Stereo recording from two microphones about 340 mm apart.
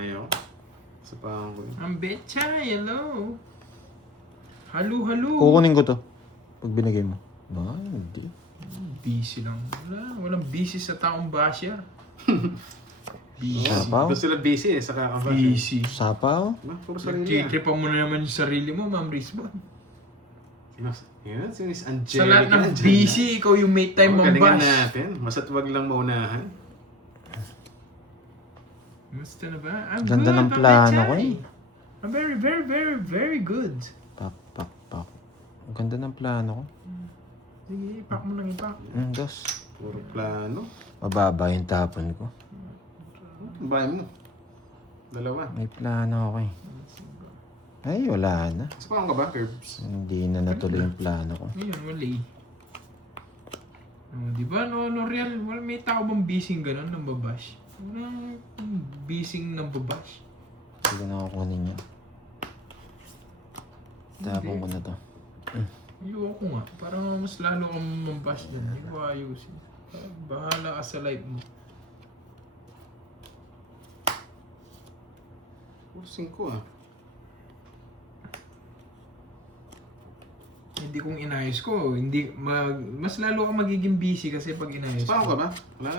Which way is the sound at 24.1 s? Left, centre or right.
Right.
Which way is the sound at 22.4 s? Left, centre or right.
Right.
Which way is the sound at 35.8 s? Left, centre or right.
Centre.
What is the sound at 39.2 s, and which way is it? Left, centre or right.
Speech, centre.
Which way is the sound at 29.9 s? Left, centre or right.
Centre.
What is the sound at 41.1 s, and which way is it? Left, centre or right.
Speech, centre.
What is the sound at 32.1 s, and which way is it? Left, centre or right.
A man's voice, right.